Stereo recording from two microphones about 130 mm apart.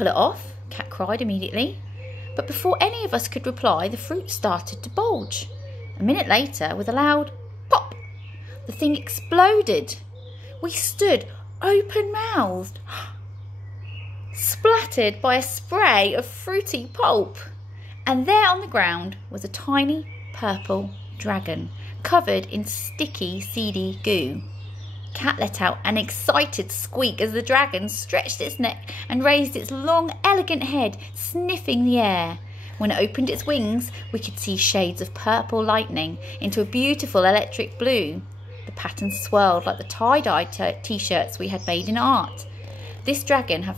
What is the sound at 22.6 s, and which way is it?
Speech, 85° left.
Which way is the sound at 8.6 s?
10° right (ahead or behind).